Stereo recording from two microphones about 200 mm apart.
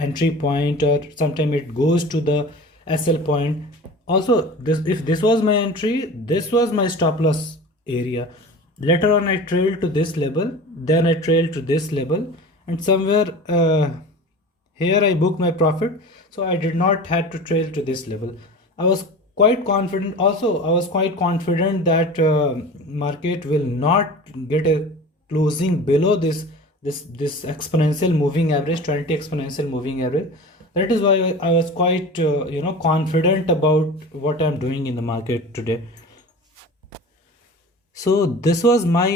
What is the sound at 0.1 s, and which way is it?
Speech, 20° left (ahead or behind).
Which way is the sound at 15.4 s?
25° left (ahead or behind).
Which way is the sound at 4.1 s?
20° left (ahead or behind).